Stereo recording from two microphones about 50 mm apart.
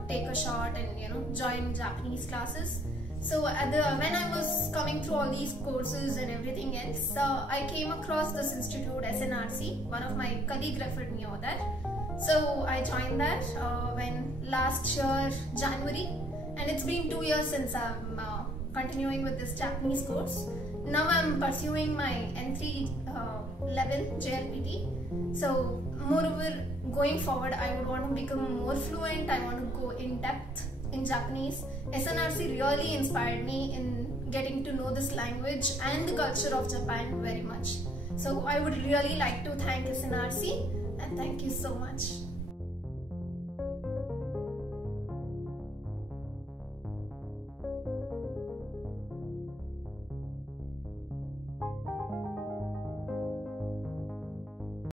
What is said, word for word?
take a shot and you know join Japanese classes. So at the, when I was coming through all these courses and everything else, uh, I came across this institute, S N R C. One of my colleagues referred me over there. So I joined that uh, when last year January, and it's been two years since I'm uh, continuing with this Japanese course. Now I'm pursuing my N three uh, level J L P T. So moreover, going forward, I would want to become more fluent. I want to go in depth in Japanese. S N R C really inspired me in getting to know this language and the culture of Japan very much. So I would really like to thank S N R C, and thank you so much.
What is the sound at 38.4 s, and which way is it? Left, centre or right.
Speech, left.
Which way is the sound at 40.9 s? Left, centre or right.
Left.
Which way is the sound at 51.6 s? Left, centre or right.
Centre.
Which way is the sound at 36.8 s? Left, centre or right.
Left.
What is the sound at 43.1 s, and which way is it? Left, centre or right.
Music, centre.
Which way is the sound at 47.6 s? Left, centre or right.
Centre.